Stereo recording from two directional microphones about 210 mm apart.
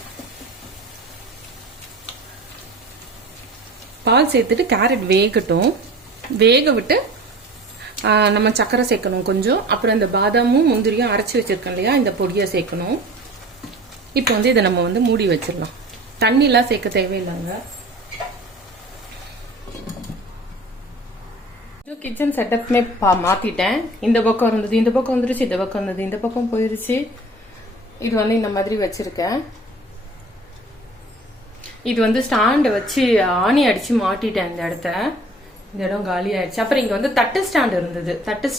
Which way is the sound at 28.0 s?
15° left (ahead or behind).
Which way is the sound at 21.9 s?
10° left (ahead or behind).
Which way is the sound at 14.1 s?
50° right (ahead or behind).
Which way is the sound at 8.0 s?
55° right (ahead or behind).